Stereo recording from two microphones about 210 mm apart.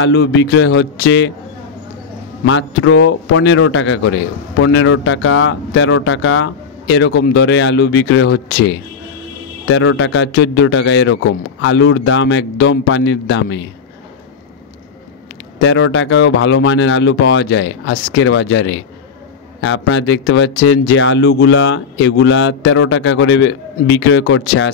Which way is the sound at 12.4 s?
60° left (ahead or behind).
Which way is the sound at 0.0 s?
65° left (ahead or behind).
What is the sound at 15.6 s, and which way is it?
Speech, 65° left (ahead or behind).